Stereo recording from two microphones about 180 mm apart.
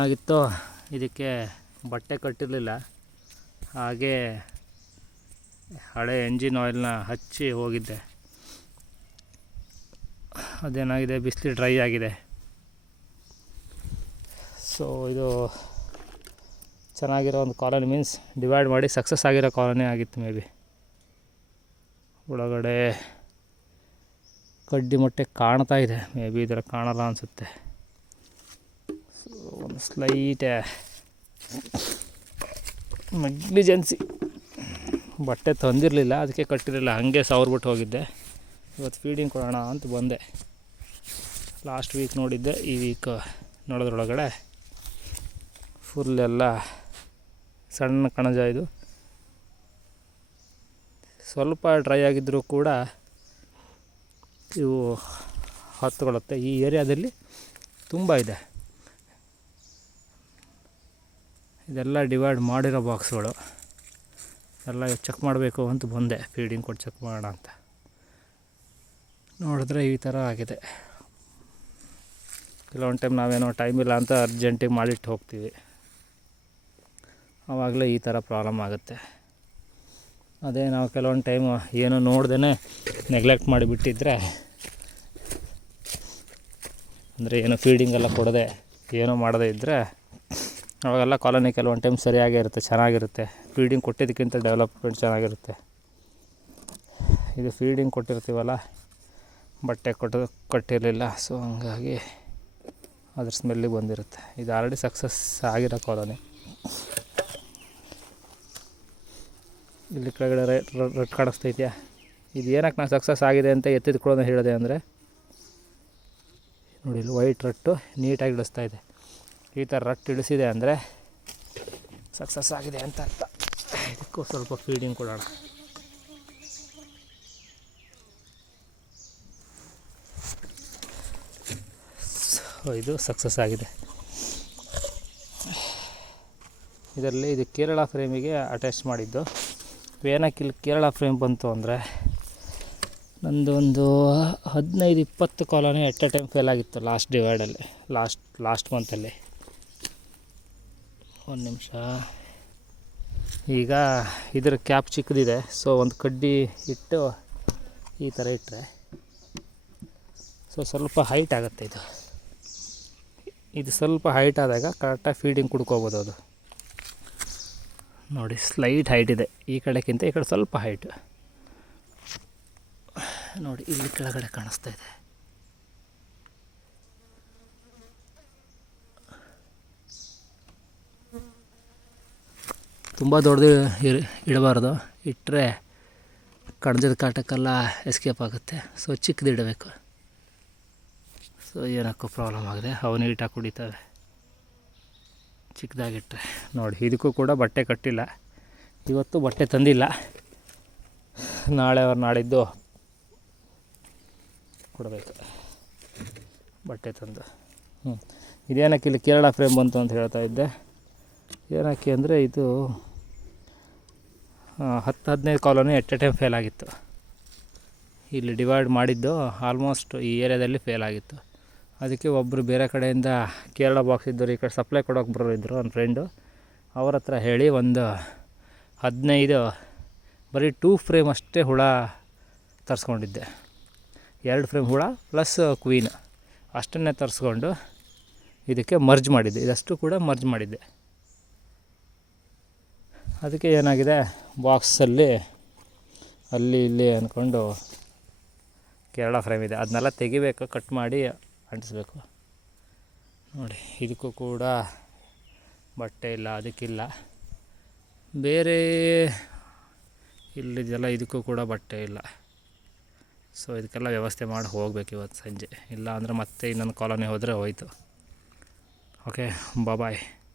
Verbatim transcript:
ಆಗಿತ್ತು. ಇದಕ್ಕೆ ಬಟ್ಟೆ ಕಟ್ಟಿರಲಿಲ್ಲ, ಹಾಗೆ ಹಳೆ ಎಂಜಿನ್ ಆಯಿಲ್ನ ಹಚ್ಚಿ ಹೋಗಿದ್ದೆ. ಅದೇನಾಗಿದೆ, ಬಿಸಿಲು ಡ್ರೈ ಆಗಿದೆ. ಸೊ ಇದು ಚೆನ್ನಾಗಿರೋ ಒಂದು ಕಾಲೋನಿ, ಮೀನ್ಸ್ ಡಿವೈಡ್ ಮಾಡಿ ಸಕ್ಸಸ್ ಆಗಿರೋ ಕಾಲೋನಿ ಆಗಿತ್ತು ಮೇ ಬಿ. ಒಳಗಡೆ ಕಡ್ಡಿ ಮೊಟ್ಟೆ ಕಾಣ್ತಾ ಇದೆ, ಮೇ ಬಿ ಇದರ ಕಾಣಲ್ಲ ಅನಿಸುತ್ತೆ. ಸೊ ಒಂದು ಸ್ಲೈಟ್ ನೆಗ್ಲಿಜೆನ್ಸಿ, ಬಟ್ಟೆ ತಂದಿರಲಿಲ್ಲ, ಅದಕ್ಕೆ ಕಟ್ಟಿರಲಿಲ್ಲ, ಹಾಗೆ ಸವರ್ಬಿಟ್ಟು ಹೋಗಿದ್ದೆ. ಇವತ್ತು ಫೀಡಿಂಗ್ ಕೊಡೋಣ ಅಂತ ಬಂದೆ. ಲಾಸ್ಟ್ ವೀಕ್ ನೋಡಿದ್ದೆ, ಈ ವೀಕ್ ನೋಡೋದ್ರೊಳಗಡೆ ಫುಲ್ ಎಲ್ಲ ಸಣ್ಣ ಕಣಜ. ಇದು ಸ್ವಲ್ಪ ಡ್ರೈ ಆಗಿದ್ದರೂ ಕೂಡ ಇವು ಹತ್ತುಕೊಳ್ಳುತ್ತೆ. ಈ ಏರಿಯಾದಲ್ಲಿ ತುಂಬ ಇದೆ. ಇದೆಲ್ಲ ಡಿವೈಡ್ ಮಾಡಿರೋ ಬಾಕ್ಸ್ಗಳು ಎಲ್ಲ ಚೆಕ್ ಮಾಡಬೇಕು ಅಂತ ಬಂದೆ, ಫೀಡಿಂಗ್ ಕೊಟ್ಟು ಚೆಕ್ ಮಾಡೋಣ ಅಂತ. ನೋಡಿದ್ರೆ ಈ ಥರ ಆಗಿದೆ. ಕೆಲವೊಂದು ಟೈಮ್ ನಾವೇನೋ ಟೈಮ್ ಇಲ್ಲ ಅಂತ ಅರ್ಜೆಂಟಿಗೆ ಮಾಡಿಟ್ಟು ಹೋಗ್ತೀವಿ, ಆವಾಗಲೇ ಈ ಥರ ಪ್ರಾಬ್ಲಮ್ ಆಗುತ್ತೆ. ಅದೇ ನಾವು ಕೆಲವೊಂದು ಟೈಮು ಏನೋ ನೋಡ್ದೇ ನೆಗ್ಲೆಕ್ಟ್ ಮಾಡಿಬಿಟ್ಟಿದ್ರೆ, ಅಂದರೆ ಏನೋ ಫೀಡಿಂಗೆಲ್ಲ ಕೊಡದೆ ಏನೋ ಮಾಡದೇ ಇದ್ದರೆ ಅವಾಗೆಲ್ಲ ಕಾಲೋನಿ ಕೆಲವೊಂದು ಟೈಮ್ ಸರಿಯಾಗೇ ಇರುತ್ತೆ, ಚೆನ್ನಾಗಿರುತ್ತೆ. ಫೀಡಿಂಗ್ ಕೊಟ್ಟಿದ್ದಕ್ಕಿಂತ ಡೆವಲಪ್ಮೆಂಟ್ ಚೆನ್ನಾಗಿರುತ್ತೆ. ಇದು ಫೀಡಿಂಗ್ ಕೊಟ್ಟಿರ್ತೀವಲ್ಲ, ಬಟ್ಟೆ ಕೊಟ್ಟು ಕೊಟ್ಟಿರಲಿಲ್ಲ, ಸೊ ಹಂಗಾಗಿ ಅದ್ರ ಸ್ಮೆಲ್ಲಿಗೆ ಬಂದಿರುತ್ತೆ. ಇದು ಆಲ್ರೆಡಿ ಸಕ್ಸಸ್ ಆಗಿರೋ ಕಾಲೋನಿ. ಇಲ್ಲಿ ಕೆಳಗಡೆ ರೆಡ್ ಕಾಣಿಸ್ತೈತ್ಯಾ, ಇದು ಏನಕ್ಕೆ ನಾನು ಸಕ್ಸಸ್ ಆಗಿದೆ ಅಂತ ಎತ್ತಿದ್ಕೊಳ್ಳೋದು ಹೇಳಿದೆ ಅಂದರೆ, ನೋಡಿ ಇಲ್ಲಿ ವೈಟ್ ರಟ್ಟು ನೀಟಾಗಿ ಇಳಿಸ್ತಾ ಇದೆ. ಈ ಥರ ರಟ್ಟು ಇಳಿಸಿದೆ ಅಂದರೆ ಸಕ್ಸಸ್ ಆಗಿದೆ ಅಂತ ಅರ್ಥ. ಇದಕ್ಕೂ ಸ್ವಲ್ಪ ಫೀಡಿಂಗ್ ಕೊಡೋಣ. ಸೊ ಇದು ಸಕ್ಸಸ್ ಆಗಿದೆ. ಇದರಲ್ಲಿ ಇದು ಕೇರಳ ಫ್ರೇಮಿಗೆ ಅಟ್ಯಾಚ್ ಮಾಡಿದ್ದು. ಏನಕ್ಕೆ ಇಲ್ಲಿ ಕೇರಳ ಫ್ರೇಮ್ ಬಂತು ಅಂದರೆ, ನಂದು ಒಂದು ಹದಿನೈದು ಇಪ್ಪತ್ತು colony at a time fail ಆಗಿತ್ತು ಲಾಸ್ಟ್ ಡಿವೈಡಲ್ಲಿ, ಲಾಸ್ಟ್ ಲಾಸ್ಟ್ ಮಂತಲ್ಲಿ. ಒಂದು ನಿಮಿಷ. ಈಗ ಇದರ ಕ್ಯಾಪ್ ಚಿಕ್ಕದಿದೆ, ಸೊ ಒಂದು ಕಡ್ಡಿ ಇಟ್ಟು ಈ ಥರ ಇಟ್ಟರೆ ಸೊ ಸ್ವಲ್ಪ ಹೈಟ್ ಆಗುತ್ತೆ. ಇದು ಇದು ಸ್ವಲ್ಪ ಹೈಟ್ ಆದಾಗ ಕರೆಕ್ಟಾಗಿ ಫೀಡಿಂಗ್ ಕುಡ್ಕೋಬೋದು. ಅದು ನೋಡಿ ಸ್ಲೈಟ್ ಹೈಟ್ ಇದೆ, ಈ ಕಡೆಗಿಂತ ಈ ಕಡೆ ಸ್ವಲ್ಪ ಹೈಟ್. ನೋಡಿ ಇಲ್ಲಿ ಕೆಳಗಡೆ ಕಾಣಿಸ್ತಾ ಇದೆ. ತುಂಬ ದೊಡ್ಡದು ಇಡಬಾರ್ದು, ಇಟ್ಟರೆ ಕಣಜದ ಕಾಟಕ್ಕೆಲ್ಲ ಎಸ್ಕೇಪ್ ಆಗುತ್ತೆ. ಸೊ ಚಿಕ್ಕದು ಇಡಬೇಕು. ಸೊ ಏನಕ್ಕೂ ಪ್ರಾಬ್ಲಮ್ ಆಗಿದೆ, ಅವು ನೀಟಾಗಿ ಕುಡಿತವೆ ಚಿಕ್ಕದಾಗಿಟ್ಟರೆ. ನೋಡಿ ಇದಕ್ಕೂ ಕೂಡ ಬಟ್ಟೆ ಕಟ್ಟಿಲ್ಲ, ಇವತ್ತು ಬಟ್ಟೆ ತಂದಿಲ್ಲ, ನಾಳೆ ಅವ್ರು ನಾಡಿದ್ದು ಕೊಡಬೇಕು ಬಟ್ಟೆ ತಂದು. ಹ್ಞೂ ಇದೇನಕ್ಕೆ ಇಲ್ಲಿ ಕೇರಳ ಫ್ರೇಮ್ ಬಂತು ಅಂತ ಹೇಳ್ತಾ ಇದ್ದೆ. ಏನಕ್ಕೆ ಅಂದರೆ ಇದು ಹತ್ತು ಹದಿನೈದು colony at a time fail ಆಗಿತ್ತು. ಇಲ್ಲಿ ಡಿವೈಡ್ ಮಾಡಿದ್ದು ಆಲ್ಮೋಸ್ಟ್ ಈ ಏರಿಯಾದಲ್ಲಿ ಫೇಲ್ ಆಗಿತ್ತು. ಅದಕ್ಕೆ ಒಬ್ಬರು ಬೇರೆ ಕಡೆಯಿಂದ ಕೇರಳ ಬಾಕ್ಸ್ ಇದ್ದರು, ಈ ಕಡೆ ಸಪ್ಲೈ ಕೊಡೋಕೆ ಬರೋರು ಇದ್ದರು, ನನ್ನ ಫ್ರೆಂಡು. ಅವ್ರ ಹತ್ರ ಹೇಳಿ ಒಂದು ಹದಿನೈದು ಬರೀ ಟೂ ಫ್ರೇಮ್ ಅಷ್ಟೇ ಹುಳ ತರಿಸ್ಕೊಂಡಿದ್ದೆ. ಎರಡು ಫ್ರೇಮ್ ಹುಳ ಪ್ಲಸ್ ಕ್ವೀನ್ ಅಷ್ಟನ್ನೇ ತರಿಸ್ಕೊಂಡು ಇದಕ್ಕೆ ಮರ್ಜ್ ಮಾಡಿದ್ದೆ. ಇದಷ್ಟು ಕೂಡ ಮರ್ಜ್ ಮಾಡಿದ್ದೆ. ಅದಕ್ಕೆ ಏನಾಗಿದೆ, ಬಾಕ್ಸಲ್ಲಿ ಅಲ್ಲಿ ಇಲ್ಲಿ ಅಂದ್ಕೊಂಡು ಕೇರಳ ಫ್ರೇಮ್ ಇದೆ, ಅದನ್ನೆಲ್ಲ ತೆಗಿಬೇಕು, ಕಟ್ ಮಾಡಿ ಅಂಟಿಸ್ಬೇಕು. ನೋಡಿ ಇದಕ್ಕೂ ಕೂಡ ಬಟ್ಟೆ ಇಲ್ಲ, ಅದಕ್ಕಿಲ್ಲ. ಬೇರೆ ಇಲ್ಲಿದೆಲ್ಲ ಇದಕ್ಕೂ ಕೂಡ ಬಟ್ಟೆ ಇಲ್ಲ. ಸೊ ಇದಕ್ಕೆಲ್ಲ ವ್ಯವಸ್ಥೆ ಮಾಡಿ ಹೋಗ್ಬೇಕು ಇವತ್ತು ಸಂಜೆ, ಇಲ್ಲ ಅಂದರೆ ಮತ್ತೆ ಇನ್ನೊಂದು ಕಾಲೋನಿ ಹೋದರೆ ಹೋಯ್ತು. Okay bye.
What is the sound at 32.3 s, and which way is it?
Patter, 55° right (ahead or behind).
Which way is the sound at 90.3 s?
10° left (ahead or behind).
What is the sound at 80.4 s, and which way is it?
Speech, 15° left (ahead or behind).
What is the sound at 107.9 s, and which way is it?
Walk, 25° left (ahead or behind).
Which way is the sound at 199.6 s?
10° left (ahead or behind).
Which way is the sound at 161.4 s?
10° left (ahead or behind).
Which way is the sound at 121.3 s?
50° right (ahead or behind).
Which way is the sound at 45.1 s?
45° right (ahead or behind).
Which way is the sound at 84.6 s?
55° right (ahead or behind).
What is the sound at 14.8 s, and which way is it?
Speech, 20° left (ahead or behind).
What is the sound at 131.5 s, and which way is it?
Boat, 75° right (ahead or behind).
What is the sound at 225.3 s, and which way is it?
Speech, 5° right (ahead or behind).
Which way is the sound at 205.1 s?
35° right (ahead or behind).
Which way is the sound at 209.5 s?
30° left (ahead or behind).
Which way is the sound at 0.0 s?
25° left (ahead or behind).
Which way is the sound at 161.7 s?
25° left (ahead or behind).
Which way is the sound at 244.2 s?
30° left (ahead or behind).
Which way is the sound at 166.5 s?
65° right (ahead or behind).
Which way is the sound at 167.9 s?
Centre (ahead or behind).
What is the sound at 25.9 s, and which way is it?
Speech, 5° right (ahead or behind).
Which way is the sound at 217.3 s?
80° right.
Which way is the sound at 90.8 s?
Centre (ahead or behind).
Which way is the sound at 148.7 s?
35° left (ahead or behind).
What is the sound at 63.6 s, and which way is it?
Dog, 90° right.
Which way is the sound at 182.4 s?
75° right (ahead or behind).